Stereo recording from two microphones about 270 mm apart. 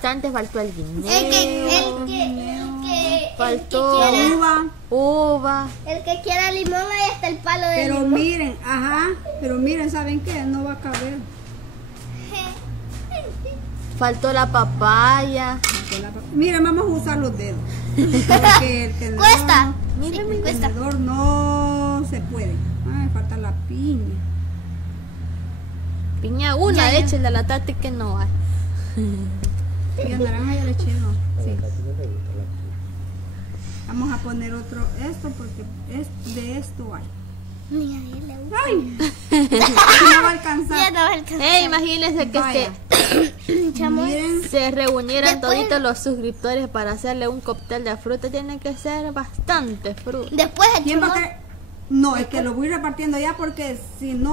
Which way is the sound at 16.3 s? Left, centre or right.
Right.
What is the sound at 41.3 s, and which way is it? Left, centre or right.
A woman's voice, centre.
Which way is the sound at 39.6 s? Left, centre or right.
Right.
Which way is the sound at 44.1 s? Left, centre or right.
Centre.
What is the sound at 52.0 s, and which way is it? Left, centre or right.
A woman's voice, centre.